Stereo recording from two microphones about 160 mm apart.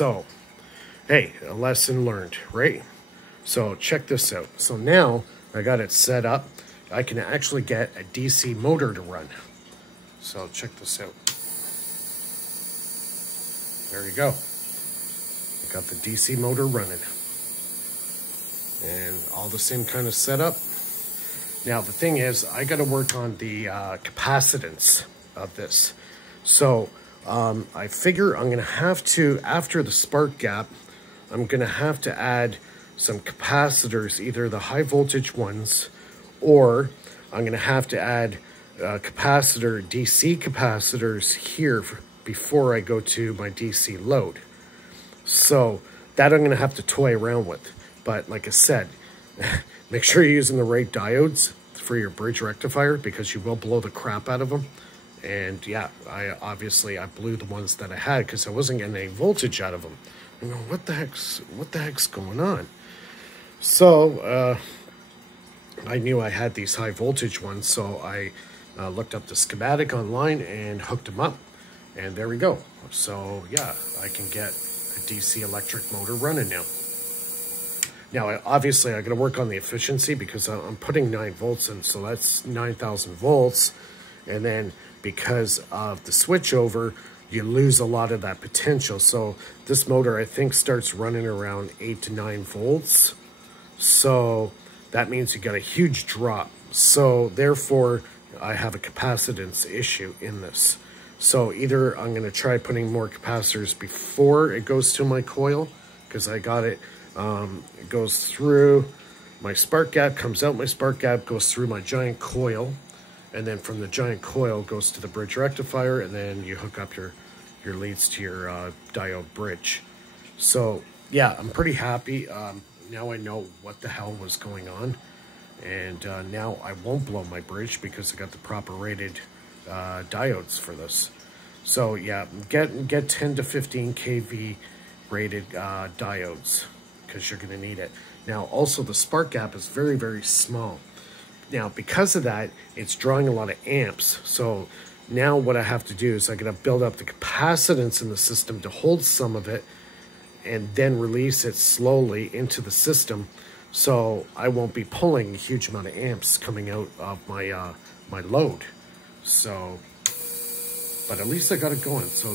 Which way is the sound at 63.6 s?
20° right (ahead or behind).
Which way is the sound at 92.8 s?
10° right (ahead or behind).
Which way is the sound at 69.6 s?
5° right (ahead or behind).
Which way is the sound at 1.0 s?
5° left (ahead or behind).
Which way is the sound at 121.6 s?
15° right (ahead or behind).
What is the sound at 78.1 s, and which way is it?
Speech, 5° right (ahead or behind).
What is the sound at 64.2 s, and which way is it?
Speech, 5° right (ahead or behind).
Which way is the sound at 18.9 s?
Centre (ahead or behind).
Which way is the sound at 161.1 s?
10° right (ahead or behind).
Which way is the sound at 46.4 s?
10° right (ahead or behind).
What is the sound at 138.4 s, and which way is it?
Speech, 5° right (ahead or behind).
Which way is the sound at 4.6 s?
20° right (ahead or behind).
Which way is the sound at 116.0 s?
10° right (ahead or behind).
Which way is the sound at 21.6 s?
Centre (ahead or behind).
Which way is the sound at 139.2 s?
5° right (ahead or behind).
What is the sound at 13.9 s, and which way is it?
Speech, centre (ahead or behind).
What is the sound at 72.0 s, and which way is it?
Speech, 15° right (ahead or behind).